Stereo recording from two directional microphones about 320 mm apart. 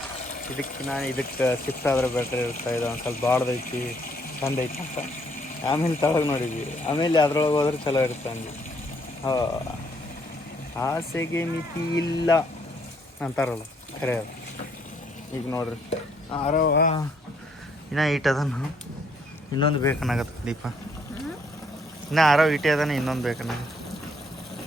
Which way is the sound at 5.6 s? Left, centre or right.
Centre.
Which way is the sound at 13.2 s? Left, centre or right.
Centre.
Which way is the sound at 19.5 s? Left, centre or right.
Centre.